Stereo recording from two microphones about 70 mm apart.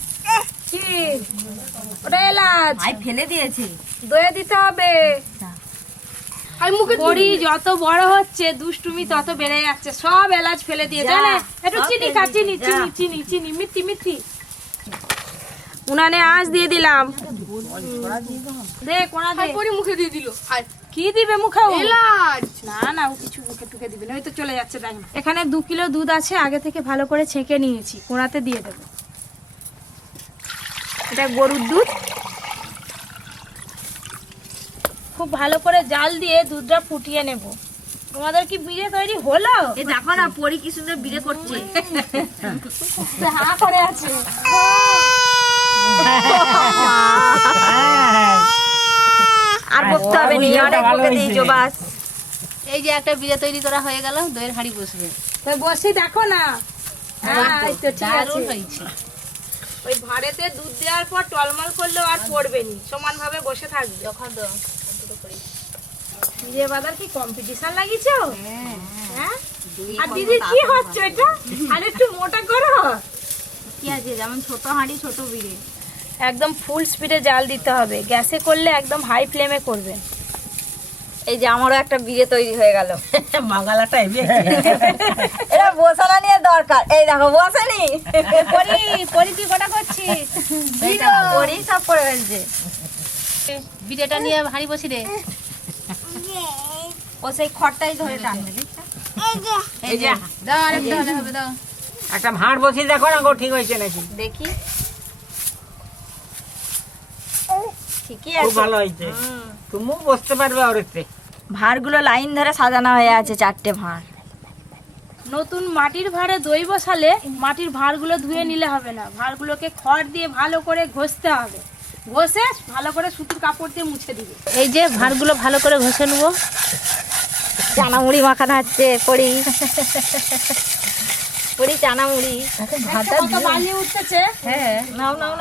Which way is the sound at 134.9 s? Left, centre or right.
Centre.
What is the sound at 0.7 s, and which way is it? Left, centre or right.
Speech, left.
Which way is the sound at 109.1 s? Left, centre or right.
Centre.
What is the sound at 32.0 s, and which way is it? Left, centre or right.
Toilet flush, centre.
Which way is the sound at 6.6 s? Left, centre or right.
Left.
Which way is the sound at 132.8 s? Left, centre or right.
Left.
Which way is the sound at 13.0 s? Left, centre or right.
Centre.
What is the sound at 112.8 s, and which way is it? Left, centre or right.
Speech, centre.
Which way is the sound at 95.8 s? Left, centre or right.
Centre.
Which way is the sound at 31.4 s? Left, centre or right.
Centre.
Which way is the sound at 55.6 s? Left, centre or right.
Left.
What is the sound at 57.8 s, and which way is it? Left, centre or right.
Speech, left.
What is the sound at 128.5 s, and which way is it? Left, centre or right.
Speech, left.